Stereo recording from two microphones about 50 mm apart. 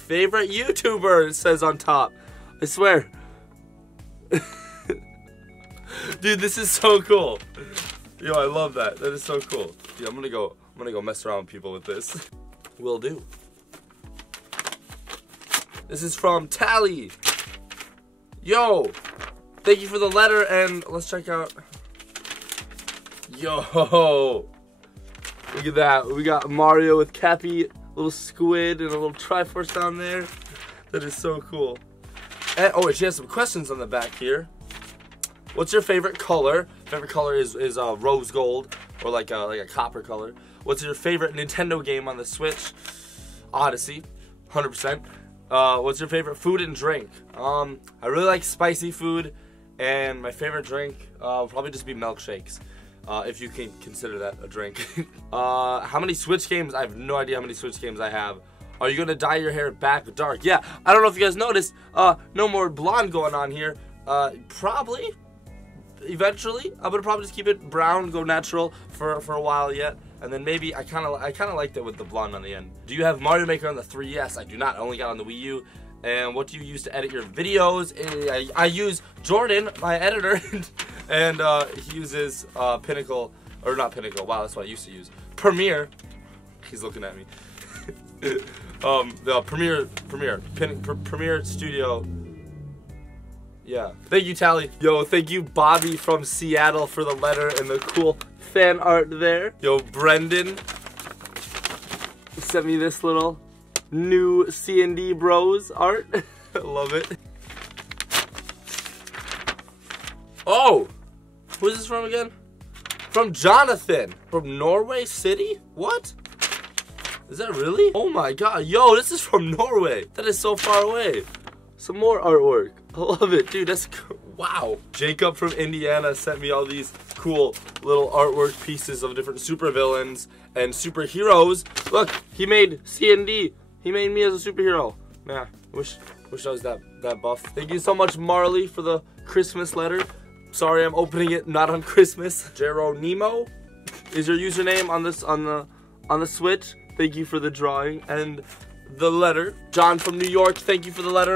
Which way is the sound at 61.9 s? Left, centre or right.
Centre.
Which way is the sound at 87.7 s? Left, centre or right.
Right.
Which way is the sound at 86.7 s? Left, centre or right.
Centre.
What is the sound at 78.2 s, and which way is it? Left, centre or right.
Speech, centre.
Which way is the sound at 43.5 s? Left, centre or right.
Centre.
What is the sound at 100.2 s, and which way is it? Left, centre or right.
Speech, centre.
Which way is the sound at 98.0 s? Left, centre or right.
Centre.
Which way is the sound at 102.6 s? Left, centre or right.
Left.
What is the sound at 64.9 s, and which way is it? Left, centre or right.
Music, centre.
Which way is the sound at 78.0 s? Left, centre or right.
Right.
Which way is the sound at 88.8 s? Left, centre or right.
Centre.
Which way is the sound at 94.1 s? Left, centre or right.
Centre.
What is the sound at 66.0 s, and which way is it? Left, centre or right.
Speech, centre.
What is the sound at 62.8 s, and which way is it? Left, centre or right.
Speech, centre.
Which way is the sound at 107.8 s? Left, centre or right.
Centre.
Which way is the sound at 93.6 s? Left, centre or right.
Centre.